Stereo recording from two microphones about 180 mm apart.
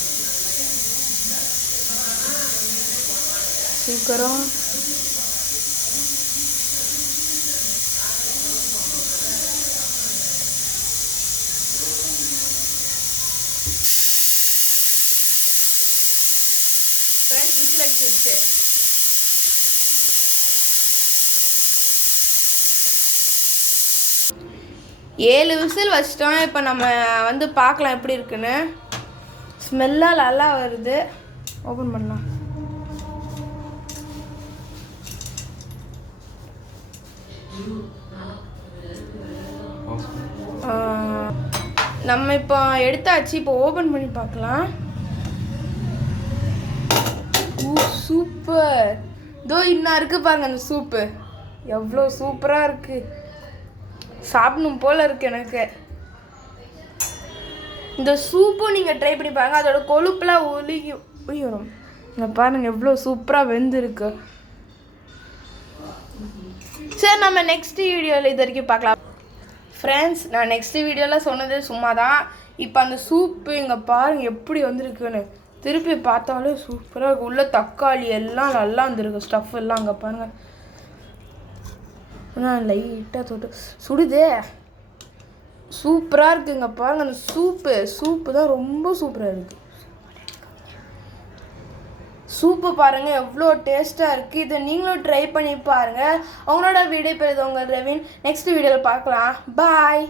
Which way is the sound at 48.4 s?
20° left (ahead or behind).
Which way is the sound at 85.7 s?
25° right (ahead or behind).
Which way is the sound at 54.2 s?
10° right (ahead or behind).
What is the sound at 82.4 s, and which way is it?
A woman's voice, 15° right (ahead or behind).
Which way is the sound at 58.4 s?
10° right (ahead or behind).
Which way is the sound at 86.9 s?
10° right (ahead or behind).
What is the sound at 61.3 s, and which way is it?
A woman's voice, centre (ahead or behind).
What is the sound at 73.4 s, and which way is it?
A woman's voice, 5° right (ahead or behind).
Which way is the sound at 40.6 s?
10° left (ahead or behind).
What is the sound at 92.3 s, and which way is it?
A woman's voice, 15° right (ahead or behind).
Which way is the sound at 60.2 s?
10° right (ahead or behind).